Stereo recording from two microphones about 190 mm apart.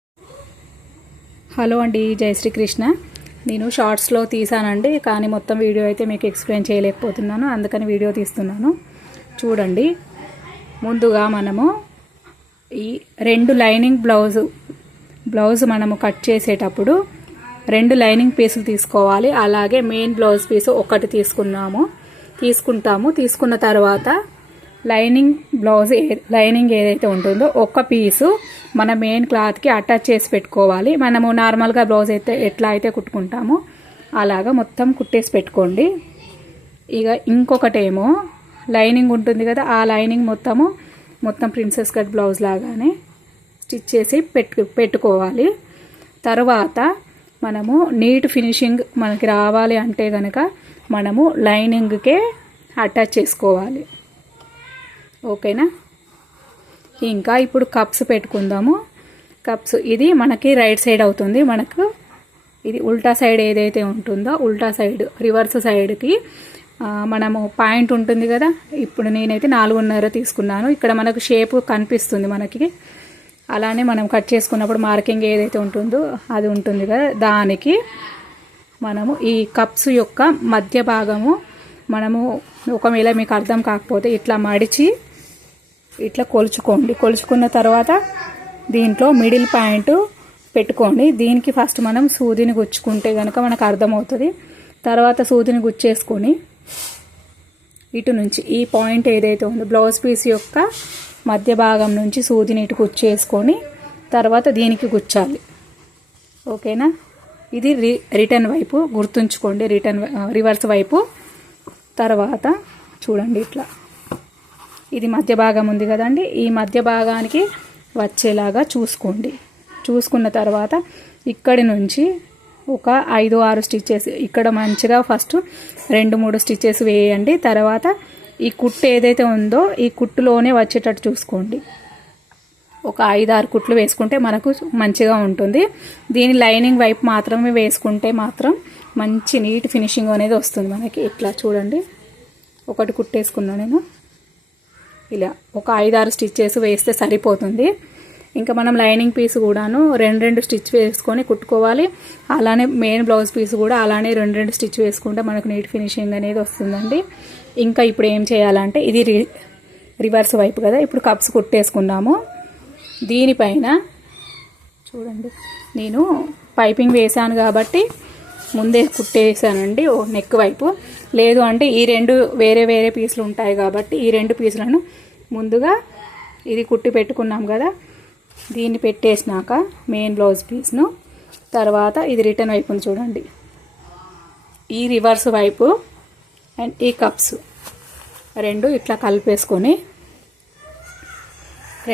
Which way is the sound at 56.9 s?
Centre (ahead or behind).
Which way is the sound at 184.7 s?
Centre (ahead or behind).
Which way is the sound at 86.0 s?
5° right (ahead or behind).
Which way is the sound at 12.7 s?
Centre (ahead or behind).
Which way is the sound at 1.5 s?
Centre (ahead or behind).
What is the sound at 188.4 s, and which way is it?
A woman's voice, 5° right (ahead or behind).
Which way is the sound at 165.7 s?
Centre (ahead or behind).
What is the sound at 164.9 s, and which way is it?
A woman's voice, 15° right (ahead or behind).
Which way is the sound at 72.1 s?
Centre (ahead or behind).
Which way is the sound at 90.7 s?
10° right (ahead or behind).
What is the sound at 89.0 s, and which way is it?
Speech, 10° right (ahead or behind).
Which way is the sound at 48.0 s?
5° right (ahead or behind).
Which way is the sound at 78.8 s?
5° right (ahead or behind).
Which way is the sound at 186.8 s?
Centre (ahead or behind).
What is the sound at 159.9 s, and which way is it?
A woman's voice, 10° right (ahead or behind).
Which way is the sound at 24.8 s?
5° right (ahead or behind).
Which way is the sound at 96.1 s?
5° right (ahead or behind).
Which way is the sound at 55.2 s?
5° right (ahead or behind).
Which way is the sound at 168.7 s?
Centre (ahead or behind).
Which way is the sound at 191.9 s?
5° right (ahead or behind).